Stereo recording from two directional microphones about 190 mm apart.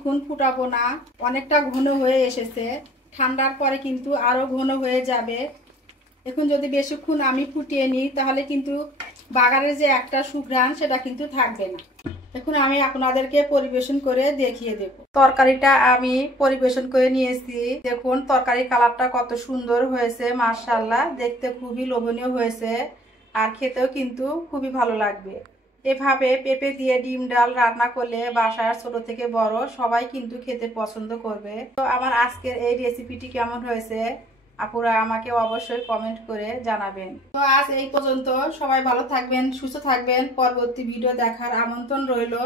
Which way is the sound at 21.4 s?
5° right (ahead or behind).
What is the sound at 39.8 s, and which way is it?
A woman's voice, 25° left (ahead or behind).